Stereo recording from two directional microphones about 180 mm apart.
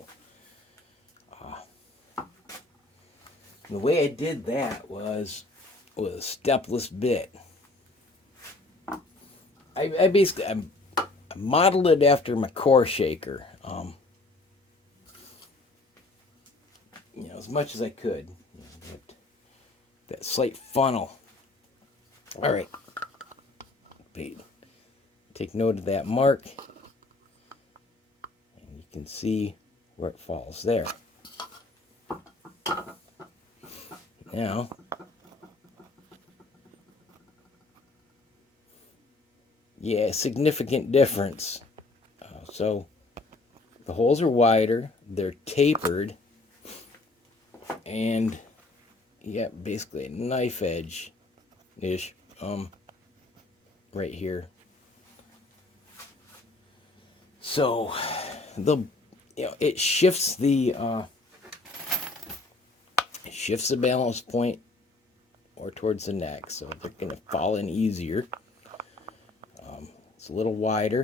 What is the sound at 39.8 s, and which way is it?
Speech, 35° left (ahead or behind).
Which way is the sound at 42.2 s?
35° left (ahead or behind).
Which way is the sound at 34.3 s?
35° left (ahead or behind).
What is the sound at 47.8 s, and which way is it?
Speech, 40° left (ahead or behind).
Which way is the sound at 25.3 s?
35° left (ahead or behind).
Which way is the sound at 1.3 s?
35° left (ahead or behind).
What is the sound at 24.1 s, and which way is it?
Speech, 35° left (ahead or behind).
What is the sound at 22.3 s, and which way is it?
Speech, 35° left (ahead or behind).